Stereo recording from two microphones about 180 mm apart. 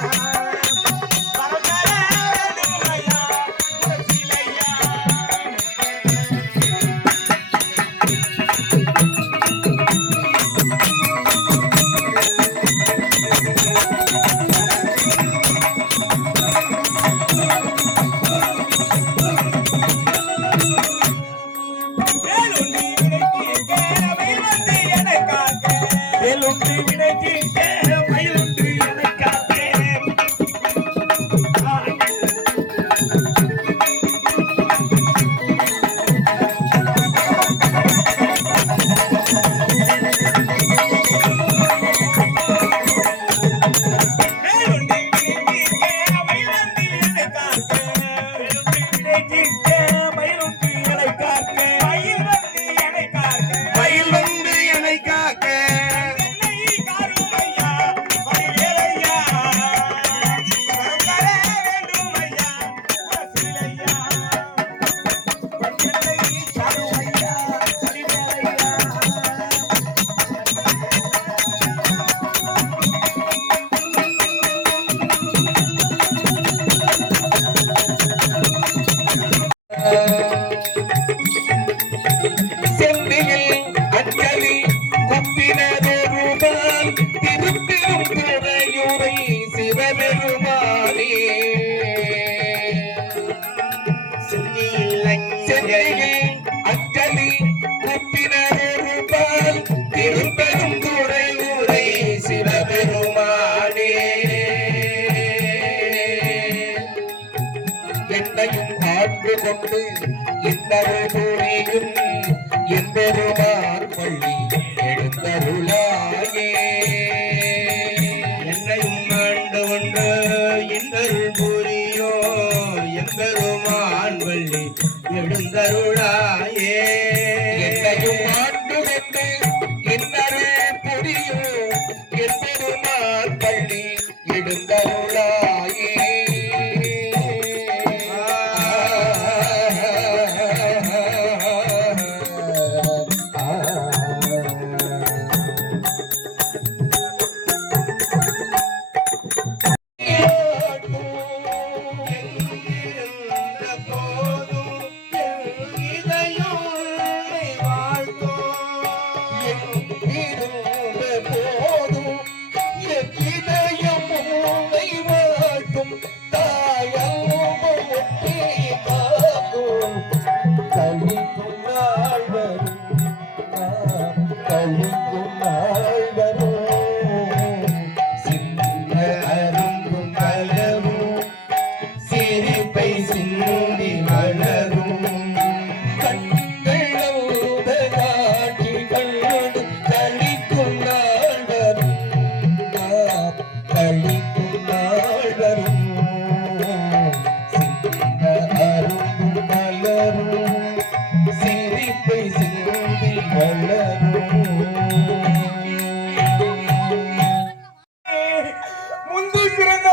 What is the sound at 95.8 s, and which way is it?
Music, 75° left (ahead or behind).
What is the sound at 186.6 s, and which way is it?
Music, 75° left (ahead or behind).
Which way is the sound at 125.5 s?
65° left (ahead or behind).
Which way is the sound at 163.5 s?
65° left (ahead or behind).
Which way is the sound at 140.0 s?
75° left (ahead or behind).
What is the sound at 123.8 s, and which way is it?
Music, 75° left (ahead or behind).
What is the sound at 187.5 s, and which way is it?
Music, 60° left (ahead or behind).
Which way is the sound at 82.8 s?
70° left (ahead or behind).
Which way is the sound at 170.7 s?
25° right (ahead or behind).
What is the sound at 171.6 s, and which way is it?
Music, 40° right (ahead or behind).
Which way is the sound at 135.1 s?
60° left (ahead or behind).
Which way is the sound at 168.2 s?
50° left (ahead or behind).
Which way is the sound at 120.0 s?
70° left (ahead or behind).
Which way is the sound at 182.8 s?
65° left (ahead or behind).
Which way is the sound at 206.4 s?
25° left (ahead or behind).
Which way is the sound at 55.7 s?
5° right (ahead or behind).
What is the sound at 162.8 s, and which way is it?
Music, 65° left (ahead or behind).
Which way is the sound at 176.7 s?
50° left (ahead or behind).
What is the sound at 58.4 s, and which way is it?
Music, 55° left (ahead or behind).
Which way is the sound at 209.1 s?
30° left (ahead or behind).